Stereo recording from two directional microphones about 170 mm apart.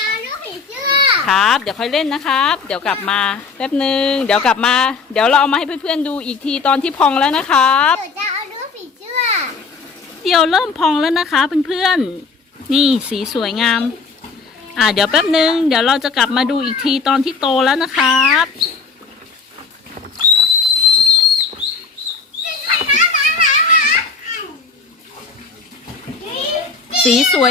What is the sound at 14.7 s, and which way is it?
Speech, centre (ahead or behind).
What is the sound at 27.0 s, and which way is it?
Speech, centre (ahead or behind).